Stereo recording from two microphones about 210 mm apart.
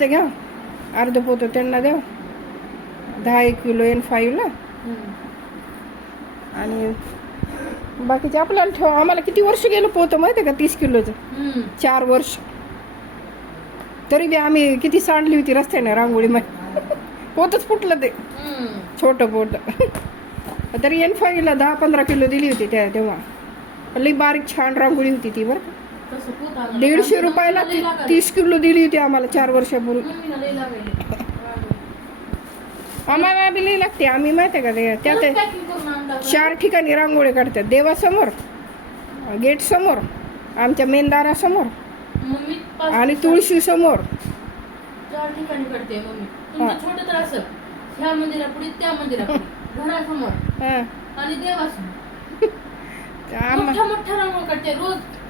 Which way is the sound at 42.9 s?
35° left (ahead or behind).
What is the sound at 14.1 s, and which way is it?
A woman's voice, 35° left (ahead or behind).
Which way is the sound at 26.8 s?
35° left (ahead or behind).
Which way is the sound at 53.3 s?
35° left (ahead or behind).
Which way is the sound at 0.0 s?
35° left (ahead or behind).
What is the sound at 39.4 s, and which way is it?
Speech, 35° left (ahead or behind).